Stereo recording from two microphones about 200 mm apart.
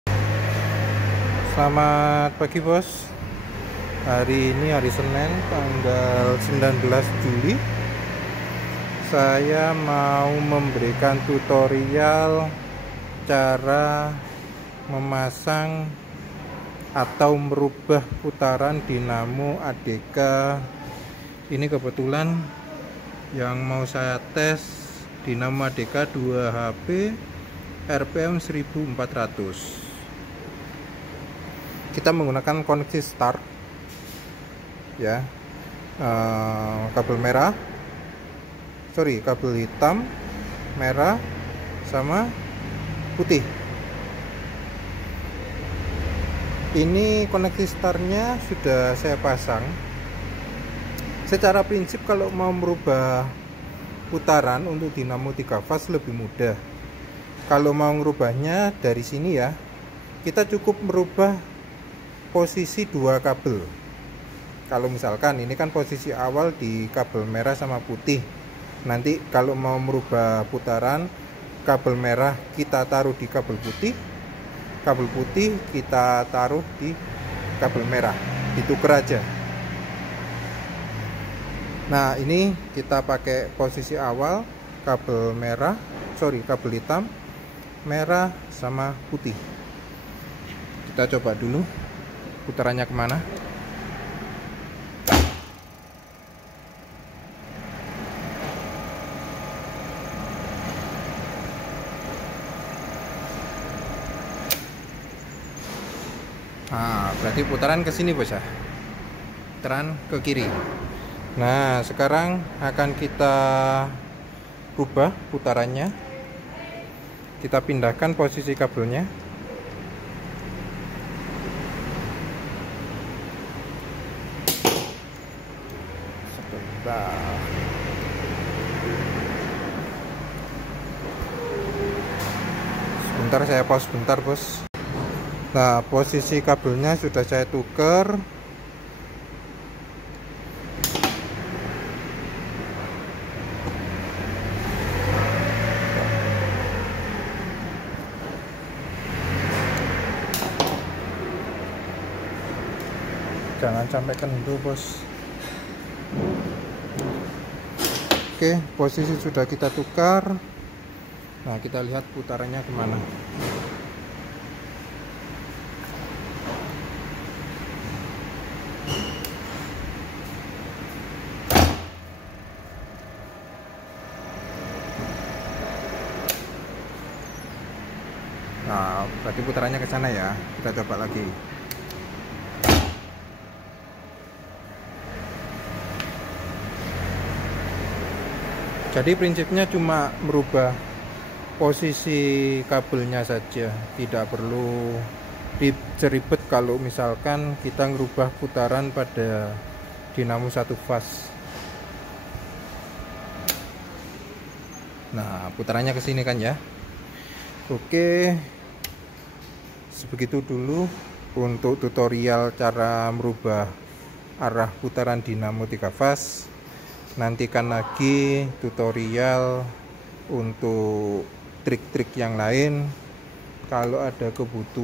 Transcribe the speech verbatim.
Selamat pagi bos. Hari ini hari Senin tanggal sembilan belas Juli. Saya mau memberikan tutorial cara memasang atau merubah putaran dinamo A D K. Ini kebetulan yang mau saya tes dinamo A D K dua H P R P M seribu empat ratus. Kita menggunakan koneksi start ya, uh, kabel merah sorry kabel hitam, merah sama putih. Ini koneksi startnya sudah saya pasang. Secara prinsip kalau mau merubah putaran untuk dinamo tiga fase lebih mudah. Kalau mau merubahnya dari sini ya, kita cukup merubah posisi dua kabel. Kalau misalkan ini kan posisi awal di kabel merah sama putih. Nanti kalau mau merubah putaran, kabel merah kita taruh di kabel putih, kabel putih kita taruh di kabel merah, ditukar aja. Nah ini kita pakai posisi awal kabel merah, sorry kabel hitam, merah sama putih. Kita coba dulu putarannya kemana. Nah berarti putaran ke sini bos ya, putaran ke kiri. Nah sekarang akan kita rubah putarannya. Kita pindahkan posisi kabelnya. Sebentar. Sebentar saya pause sebentar bos. Nah posisi kabelnya sudah saya tukar. Jangan sampai kendur bos. Oke, posisi sudah kita tukar. Nah kita lihat putarannya kemana. Nah berarti putarannya ke sana ya. Kita coba lagi. Jadi prinsipnya cuma merubah posisi kabelnya saja, tidak perlu ribet kalau misalkan kita merubah putaran pada dinamo satu fase. Nah putarannya ke sini kan ya. Oke, sebegitu dulu untuk tutorial cara merubah arah putaran dinamo tiga fase. Nantikan lagi tutorial untuk trik-trik yang lain kalau ada kebutuhan.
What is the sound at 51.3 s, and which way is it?
Speech, 15° right (ahead or behind).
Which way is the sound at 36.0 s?
15° right (ahead or behind).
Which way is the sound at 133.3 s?
15° right (ahead or behind).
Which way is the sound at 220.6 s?
5° right (ahead or behind).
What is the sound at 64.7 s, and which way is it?
Speech, 15° right (ahead or behind).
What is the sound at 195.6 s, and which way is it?
Speech, 10° right (ahead or behind).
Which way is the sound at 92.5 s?
5° right (ahead or behind).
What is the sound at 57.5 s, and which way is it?
Speech, 15° right (ahead or behind).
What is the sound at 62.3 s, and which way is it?
Speech, 15° right (ahead or behind).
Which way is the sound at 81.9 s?
15° right (ahead or behind).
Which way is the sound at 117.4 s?
5° right (ahead or behind).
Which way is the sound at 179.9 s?
10° right (ahead or behind).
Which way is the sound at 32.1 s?
10° right (ahead or behind).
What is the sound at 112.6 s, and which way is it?
Speech, centre (ahead or behind).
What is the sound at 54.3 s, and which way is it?
Speech, 15° right (ahead or behind).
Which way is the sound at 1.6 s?
10° right (ahead or behind).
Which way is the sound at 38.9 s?
15° right (ahead or behind).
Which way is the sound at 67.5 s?
15° right (ahead or behind).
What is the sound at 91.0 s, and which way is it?
Speech, 20° right (ahead or behind).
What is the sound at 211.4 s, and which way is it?
Speech, 5° right (ahead or behind).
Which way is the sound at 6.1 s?
10° right (ahead or behind).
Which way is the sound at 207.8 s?
10° right (ahead or behind).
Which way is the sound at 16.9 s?
10° right (ahead or behind).